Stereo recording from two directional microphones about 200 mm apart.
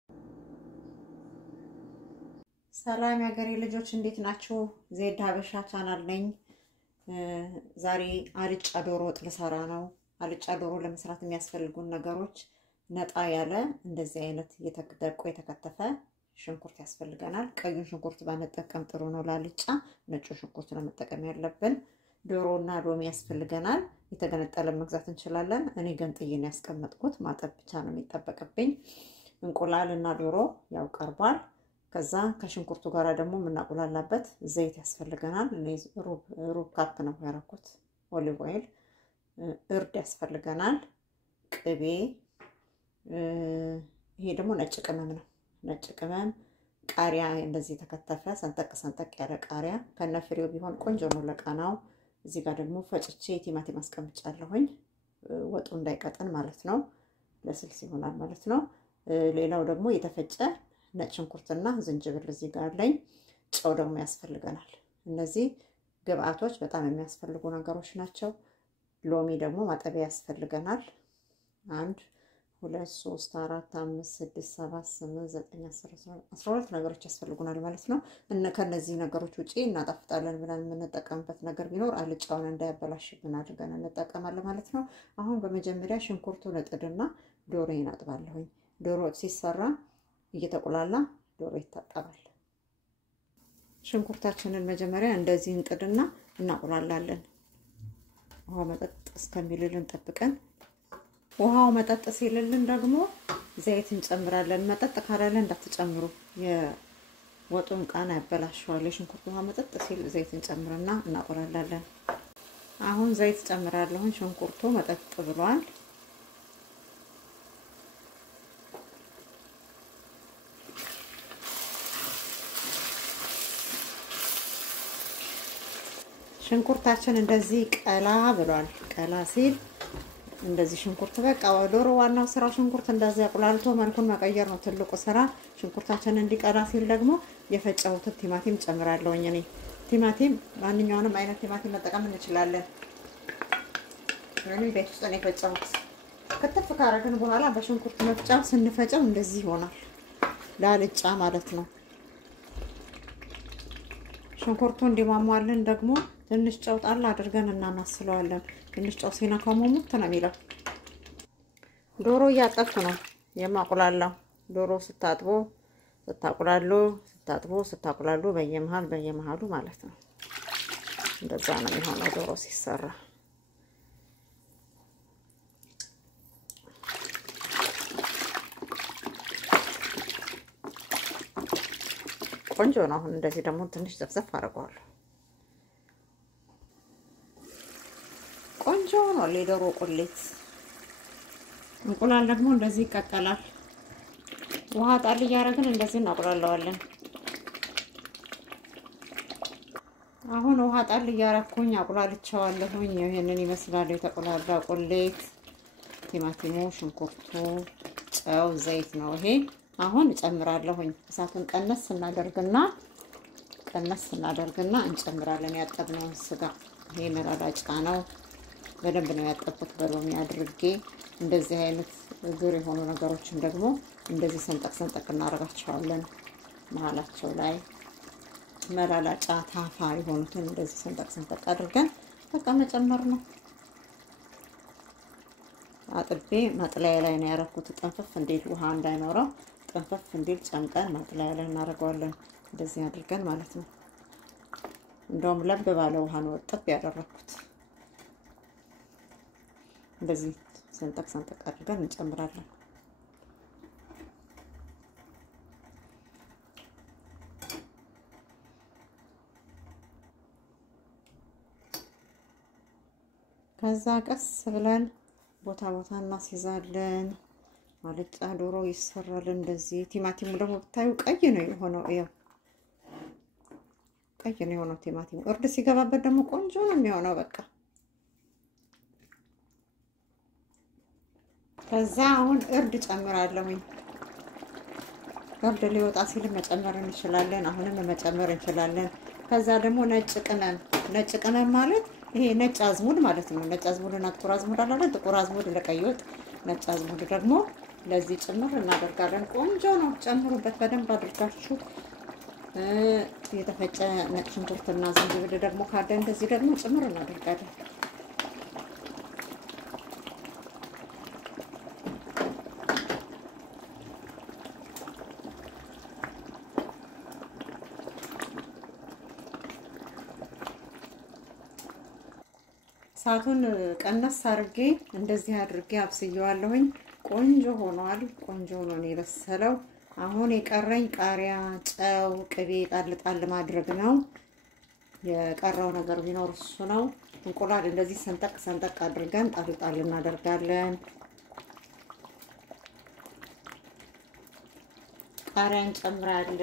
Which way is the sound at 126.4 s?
40° left (ahead or behind).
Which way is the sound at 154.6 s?
40° left (ahead or behind).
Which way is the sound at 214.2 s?
40° left (ahead or behind).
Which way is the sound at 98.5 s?
45° left (ahead or behind).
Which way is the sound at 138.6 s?
40° left (ahead or behind).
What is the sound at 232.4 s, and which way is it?
Speech, 40° left (ahead or behind).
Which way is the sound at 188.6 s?
30° left (ahead or behind).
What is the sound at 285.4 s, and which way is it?
A woman's voice, 30° left (ahead or behind).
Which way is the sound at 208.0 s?
35° left (ahead or behind).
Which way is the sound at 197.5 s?
10° right (ahead or behind).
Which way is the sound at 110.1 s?
45° left (ahead or behind).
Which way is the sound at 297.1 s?
30° left (ahead or behind).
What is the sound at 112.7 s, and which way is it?
Speech, 40° left (ahead or behind).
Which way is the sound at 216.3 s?
55° left (ahead or behind).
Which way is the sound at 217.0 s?
40° left (ahead or behind).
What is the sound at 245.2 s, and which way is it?
Speech, 45° left (ahead or behind).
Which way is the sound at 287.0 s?
45° left (ahead or behind).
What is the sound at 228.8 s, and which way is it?
Speech, 45° left (ahead or behind).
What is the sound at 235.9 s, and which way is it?
Speech, 30° left (ahead or behind).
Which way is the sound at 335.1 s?
40° left (ahead or behind).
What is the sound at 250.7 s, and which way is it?
Speech, 30° left (ahead or behind).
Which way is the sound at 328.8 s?
45° left (ahead or behind).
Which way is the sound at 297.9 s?
45° left (ahead or behind).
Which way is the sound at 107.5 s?
50° left (ahead or behind).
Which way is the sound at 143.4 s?
5° right (ahead or behind).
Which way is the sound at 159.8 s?
40° left (ahead or behind).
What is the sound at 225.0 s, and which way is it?
Speech, 35° left (ahead or behind).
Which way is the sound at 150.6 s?
40° left (ahead or behind).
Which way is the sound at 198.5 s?
15° right (ahead or behind).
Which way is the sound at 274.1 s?
40° left (ahead or behind).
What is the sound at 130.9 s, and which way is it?
Speech, 30° left (ahead or behind).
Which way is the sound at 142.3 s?
55° left (ahead or behind).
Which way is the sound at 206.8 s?
40° left (ahead or behind).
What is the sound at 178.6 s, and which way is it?
Water, centre (ahead or behind).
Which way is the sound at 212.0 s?
15° left (ahead or behind).